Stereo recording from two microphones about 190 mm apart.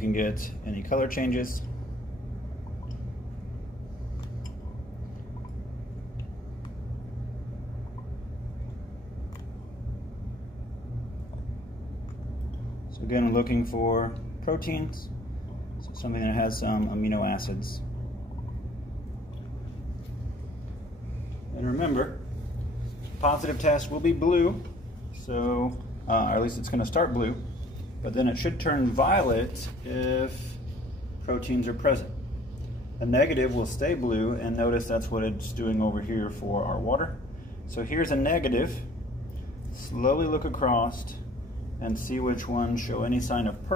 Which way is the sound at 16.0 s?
50° left (ahead or behind).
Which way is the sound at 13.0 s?
50° left (ahead or behind).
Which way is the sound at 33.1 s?
60° left (ahead or behind).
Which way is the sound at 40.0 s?
45° left (ahead or behind).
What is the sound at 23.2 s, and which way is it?
A man's voice, 40° left (ahead or behind).